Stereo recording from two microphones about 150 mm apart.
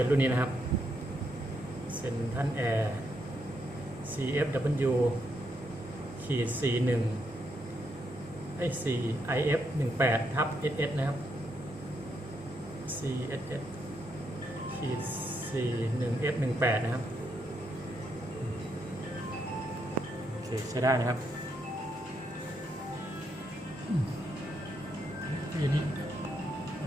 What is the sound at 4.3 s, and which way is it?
A man's voice, 15° right (ahead or behind).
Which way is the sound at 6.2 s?
10° right (ahead or behind).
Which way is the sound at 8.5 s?
15° right (ahead or behind).